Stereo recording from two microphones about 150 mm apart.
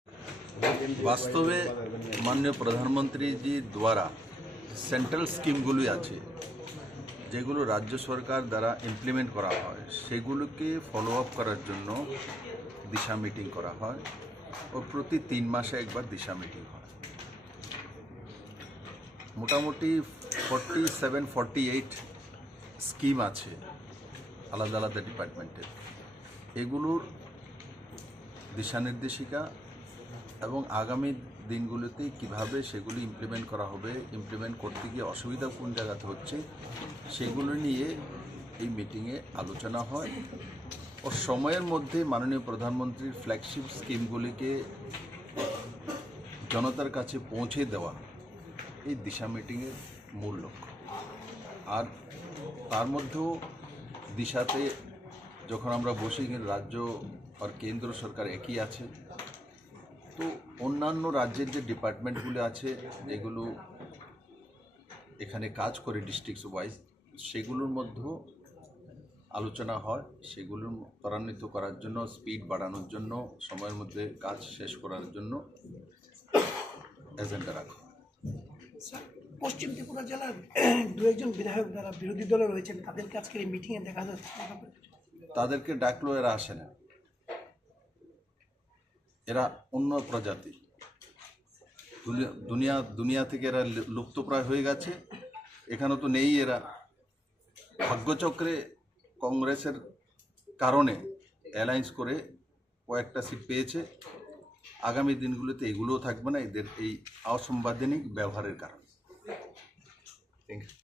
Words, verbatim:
বাস্তবে মাননীয় প্রধানমন্ত্রীজি দ্বারা সেন্ট্রাল স্কিমগুলি আছে যেগুলো রাজ্য সরকার দ্বারা ইমপ্লিমেন্ট করা হয় সেগুলোকে ফলো আপ করার জন্য দিশা মিটিং করা হয় ও প্রতি তিন মাসে একবার দিশা মিটিং হয়। মোটামুটি forty seven forty eight scheme আছে আলাদা আলাদা ডিপার্টমেন্টের, এগুলোর দিশা নির্দেশিকা এবং আগামী দিনগুলোতে কিভাবে সেগুলি ইমপ্লিমেন্ট করা হবে, ইমপ্লিমেন্ট করতে গিয়ে অসুবিধা কোন জায়গাতে হচ্ছে সেগুলো নিয়ে এই মিটিংয়ে আলোচনা হয় ও সময়ের মধ্যে মাননীয় প্রধানমন্ত্রীর ফ্ল্যাগশিপ স্কিমগুলিকে জনতার কাছে পৌঁছে দেওয়া এই দিশা মিটিংয়ের মূল লক্ষ্য। আর তার মধ্যেও দিশাতে যখন আমরা বসি রাজ্য আর কেন্দ্র সরকার একই আছে, তো অন্যান্য রাজ্যের যে ডিপার্টমেন্টগুলো আছে যেগুলো এখানে কাজ করে ডিস্ট্রিক্ট ওয়াইজ সেগুলোর মধ্যেও আলোচনা হয়, সেগুলো ত্বরান্বিত করার জন্য, স্পিড বাড়ানোর জন্য, সময়ের মধ্যে কাজ শেষ করার জন্য এজেন্ডা রাখা হয়। পশ্চিম ত্রিপুরা জেলার দু একজন বিধায়ক যারা বিরোধী দলে রয়েছেন তাদেরকে আজকে এই মিটিংয়ে দেখা যাচ্ছে, তাদেরকে ডাকলো, এরা আসে না, এরা অন্য প্রজাতি, দুনিয়া দুনিয়া থেকে এরা লুপ্তপ্রায় হয়ে গেছে, এখানে তো নেই এরা। ভাগ্যচক্রে কংগ্রেসের কারণে অ্যালায়েন্স করে কয়েকটা সিট পেয়েছে, আগামী দিনগুলোতে এগুলোও থাকবে না এদের এই অসাংবিধানিক ব্যবহারের কারণে। Thank you.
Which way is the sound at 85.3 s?
10° right (ahead or behind).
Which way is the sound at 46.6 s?
5° right (ahead or behind).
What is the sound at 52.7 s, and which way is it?
Speech, 10° right (ahead or behind).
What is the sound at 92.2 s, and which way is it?
Speech, 5° right (ahead or behind).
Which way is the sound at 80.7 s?
Centre (ahead or behind).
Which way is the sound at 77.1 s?
10° right (ahead or behind).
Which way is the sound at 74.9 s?
Centre (ahead or behind).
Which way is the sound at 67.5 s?
10° right (ahead or behind).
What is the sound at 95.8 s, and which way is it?
Speech, 10° right (ahead or behind).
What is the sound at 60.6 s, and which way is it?
Speech, 10° right (ahead or behind).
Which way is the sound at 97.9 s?
10° right (ahead or behind).